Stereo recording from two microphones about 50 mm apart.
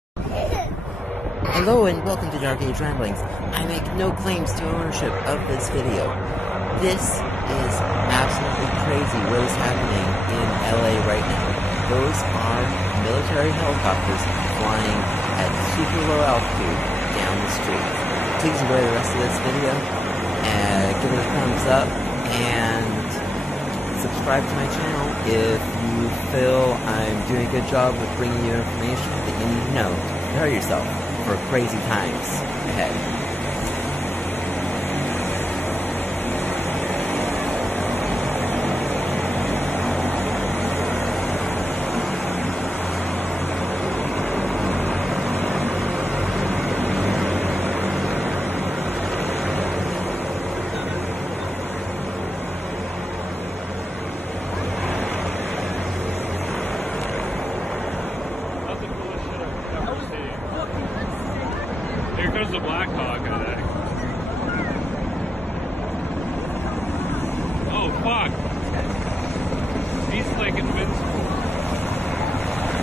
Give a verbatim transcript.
Hello and welcome to Dark Age Ramblings. I make no claims to ownership of this video. This is absolutely crazy what is happening in L A right now. Those are military helicopters flying at super low altitude down the street. Please enjoy the rest of this video, and give it a thumbs up, and subscribe to my channel if you feel I'm doing a good job with bringing you information that you need to know to prepare yourself for crazy times ahead. Here goes the Black Hawk, I think. Oh, fuck. He's like invincible.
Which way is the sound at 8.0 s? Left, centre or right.
Centre.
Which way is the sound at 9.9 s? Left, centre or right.
Centre.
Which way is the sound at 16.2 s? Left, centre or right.
Left.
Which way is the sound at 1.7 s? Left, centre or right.
Centre.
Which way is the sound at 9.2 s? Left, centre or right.
Centre.